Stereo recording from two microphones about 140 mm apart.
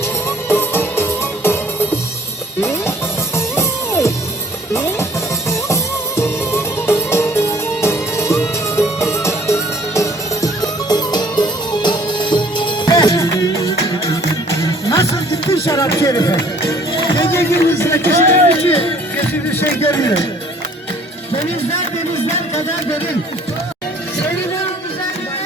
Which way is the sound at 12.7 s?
30° left (ahead or behind).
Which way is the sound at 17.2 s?
20° left (ahead or behind).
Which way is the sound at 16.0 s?
25° left (ahead or behind).